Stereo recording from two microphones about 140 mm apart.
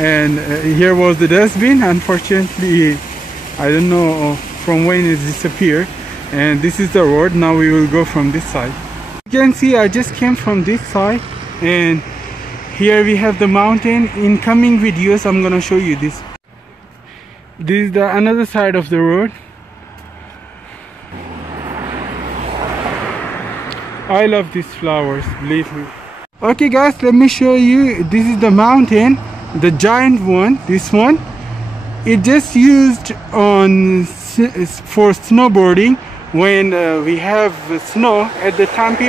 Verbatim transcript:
And uh, here was the dustbin. Unfortunately, I don't know from when it disappeared. And this is the road. Now we will go from this side. You can see I just came from this side, and here we have the mountain. In coming videos I'm gonna show you this. This is the another side of the road. I love these flowers, believe me. Okay guys, let me show you. This is the mountain, the giant one, this one. It just used on for snowboarding when uh, we have snow. At the time people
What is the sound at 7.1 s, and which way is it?
Speech, centre (ahead or behind).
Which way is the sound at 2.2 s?
20° left (ahead or behind).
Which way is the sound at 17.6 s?
5° right (ahead or behind).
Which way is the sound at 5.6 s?
Centre (ahead or behind).